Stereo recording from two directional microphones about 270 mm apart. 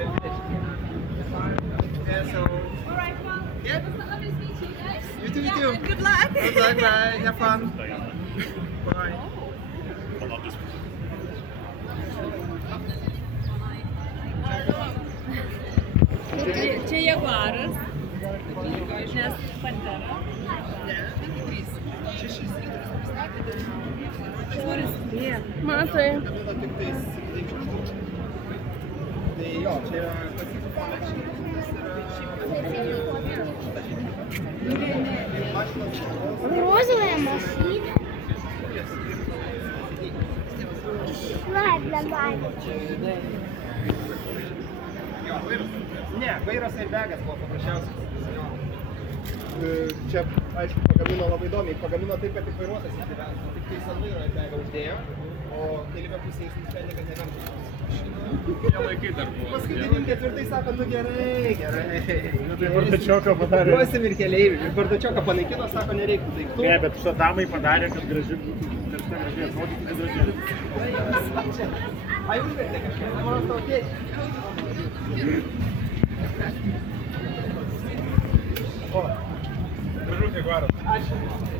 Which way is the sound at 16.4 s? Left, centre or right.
Right.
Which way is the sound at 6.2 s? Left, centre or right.
Right.